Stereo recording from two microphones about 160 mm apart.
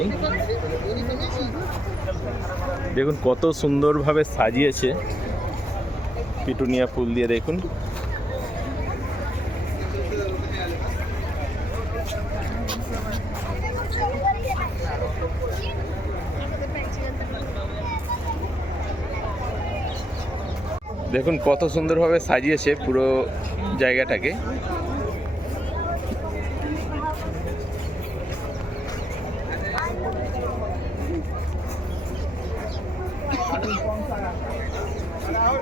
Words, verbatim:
দেখুন কত সুন্দরভাবে সাজিয়েছে পিটুনিয়া ফুল দিয়ে। দেখুন দেখুন কত সুন্দরভাবে সাজিয়েছে পুরো জায়গাটাকে।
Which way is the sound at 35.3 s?
50° left (ahead or behind).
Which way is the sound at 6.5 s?
Centre (ahead or behind).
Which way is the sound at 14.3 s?
55° left (ahead or behind).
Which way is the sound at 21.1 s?
5° left (ahead or behind).